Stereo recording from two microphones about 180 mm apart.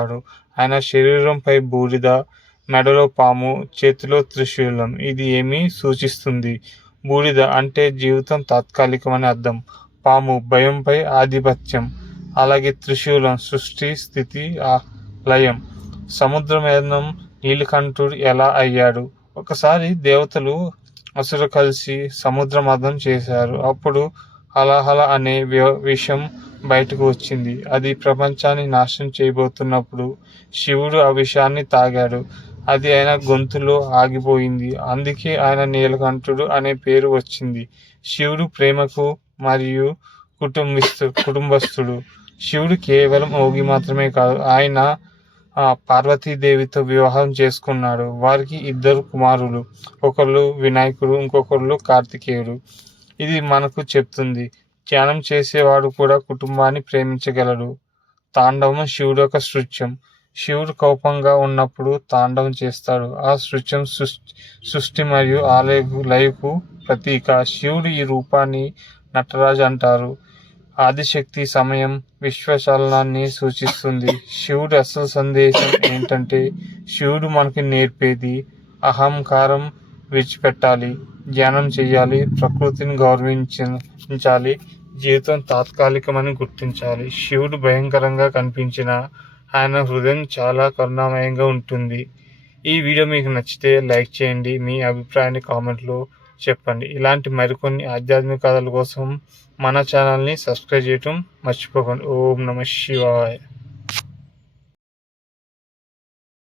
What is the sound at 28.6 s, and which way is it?
Speech, 25° right (ahead or behind).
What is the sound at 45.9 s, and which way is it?
Speech, 5° left (ahead or behind).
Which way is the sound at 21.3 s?
5° left (ahead or behind).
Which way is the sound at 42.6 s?
5° left (ahead or behind).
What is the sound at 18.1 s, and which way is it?
Speech, 5° left (ahead or behind).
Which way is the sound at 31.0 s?
5° left (ahead or behind).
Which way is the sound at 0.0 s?
5° left (ahead or behind).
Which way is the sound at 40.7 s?
Centre (ahead or behind).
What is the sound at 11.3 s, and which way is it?
Speech, 5° left (ahead or behind).